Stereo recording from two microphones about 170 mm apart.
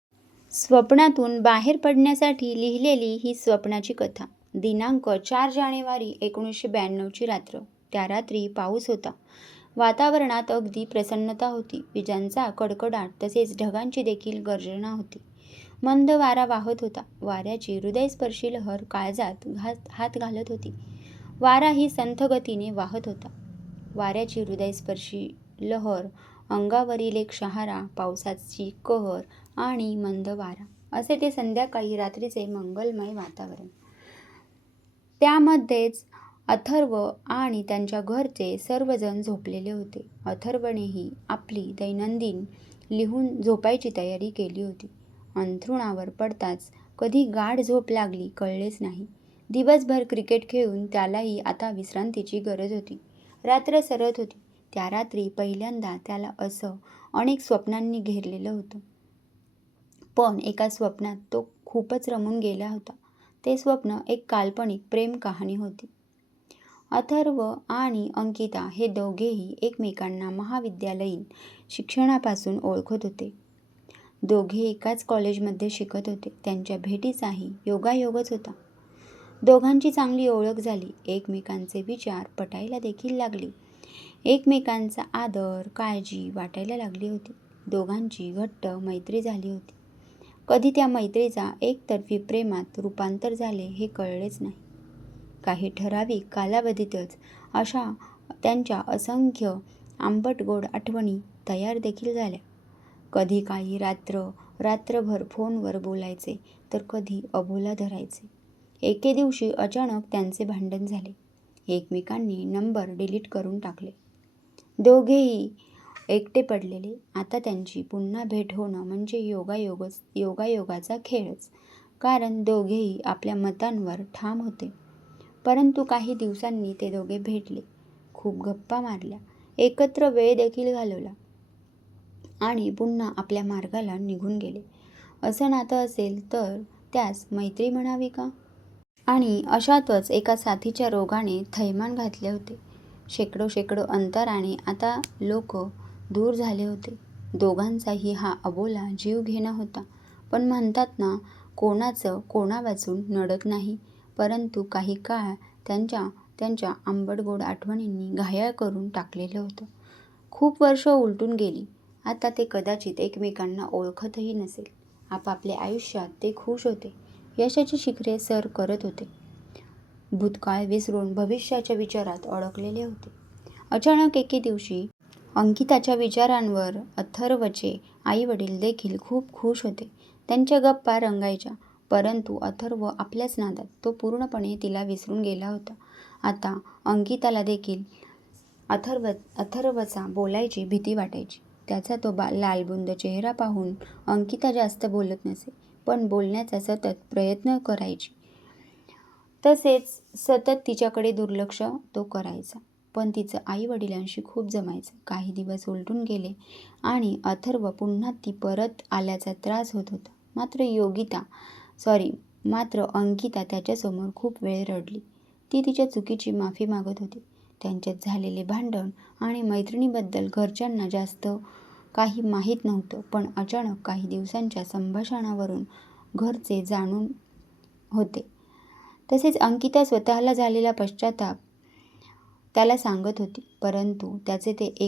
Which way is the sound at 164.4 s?
10° right (ahead or behind).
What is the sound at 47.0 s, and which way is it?
A woman's voice, 5° right (ahead or behind).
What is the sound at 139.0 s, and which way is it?
Speech, 25° left (ahead or behind).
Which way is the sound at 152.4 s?
25° left (ahead or behind).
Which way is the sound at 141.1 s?
25° left (ahead or behind).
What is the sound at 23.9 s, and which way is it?
A woman's voice, 5° right (ahead or behind).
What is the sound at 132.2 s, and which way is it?
A woman's voice, centre (ahead or behind).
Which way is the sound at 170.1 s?
30° left (ahead or behind).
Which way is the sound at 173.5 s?
25° left (ahead or behind).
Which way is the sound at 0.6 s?
Centre (ahead or behind).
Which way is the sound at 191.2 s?
25° left (ahead or behind).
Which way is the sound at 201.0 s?
Centre (ahead or behind).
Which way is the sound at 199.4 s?
10° right (ahead or behind).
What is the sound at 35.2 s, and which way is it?
A woman's voice, centre (ahead or behind).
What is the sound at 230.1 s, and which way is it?
Speech, 35° left (ahead or behind).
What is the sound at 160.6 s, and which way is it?
A woman's voice, 30° left (ahead or behind).